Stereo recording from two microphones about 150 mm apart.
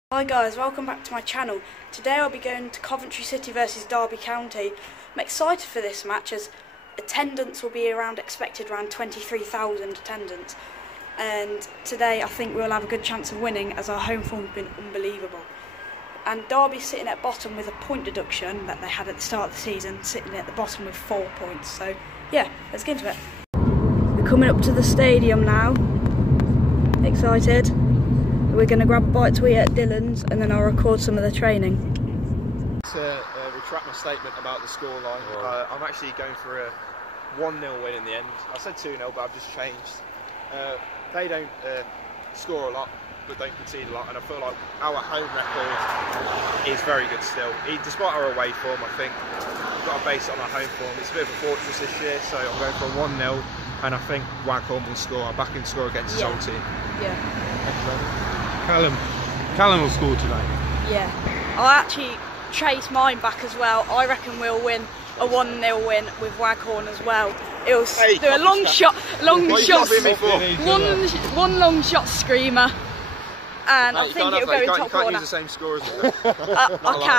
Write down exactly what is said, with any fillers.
Hi guys, welcome back to my channel. Today I'll be going to Coventry City versus Derby County. I'm excited for this match as attendance will be around expected around twenty-three thousand attendance, and today I think we'll have a good chance of winning as our home form has been unbelievable. And Derby's sitting at bottom with a point deduction that they had at the start of the season, sitting at the bottom with four points. So yeah, let's get into it. We're coming up to the stadium now. Excited. We're going to grab a bite to eat at Dillon's and then I'll record some of the training. To uh, retract my statement about the scoreline, uh, I'm actually going for a one nil win in the end. I said two nil, but I've just changed. Uh, they don't uh, score a lot, but don't concede a lot, and I feel like our home record is very good still. Despite our away form, I think we've got to base it on our home form. It's a bit of a fortress this year, so I'm going for a one nil, and I think Waghorn will score. I'm back in score against his yeah. old team. Yeah. Callum, Callum will score tonight. Yeah, I'll actually chase mine back as well. I reckon we'll win a one nil win with Waghorn as well. It'll hey, do a long shot, long shot, one, one long shot screamer, and no, I think it'll go in top corner. You can't use the same score as me. uh, I can.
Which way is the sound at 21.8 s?
Centre (ahead or behind).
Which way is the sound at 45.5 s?
Centre (ahead or behind).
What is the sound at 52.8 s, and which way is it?
Speech, 15° right (ahead or behind).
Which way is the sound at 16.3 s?
5° left (ahead or behind).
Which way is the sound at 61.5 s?
10° right (ahead or behind).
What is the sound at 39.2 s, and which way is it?
Speech, 25° right (ahead or behind).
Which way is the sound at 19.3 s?
Centre (ahead or behind).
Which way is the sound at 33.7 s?
25° right (ahead or behind).